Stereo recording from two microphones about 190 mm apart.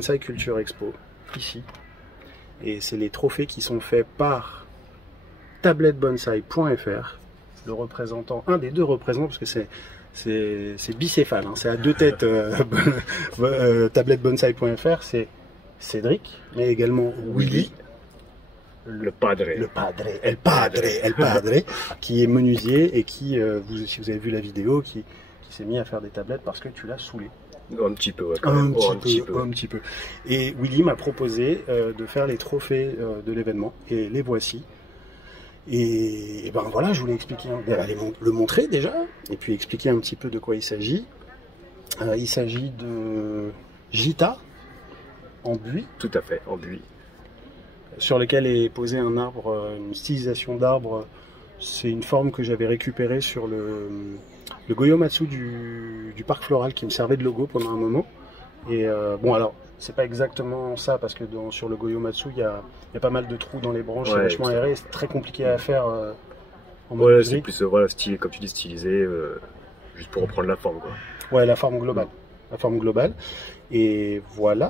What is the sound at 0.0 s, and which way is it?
Speech, 10° right (ahead or behind).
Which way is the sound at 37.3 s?
15° right (ahead or behind).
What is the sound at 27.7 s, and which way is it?
Speech, 5° left (ahead or behind).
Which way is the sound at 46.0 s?
10° left (ahead or behind).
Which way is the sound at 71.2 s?
15° right (ahead or behind).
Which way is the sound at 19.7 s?
15° right (ahead or behind).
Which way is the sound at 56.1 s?
15° right (ahead or behind).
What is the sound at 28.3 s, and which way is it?
Speech, 15° right (ahead or behind).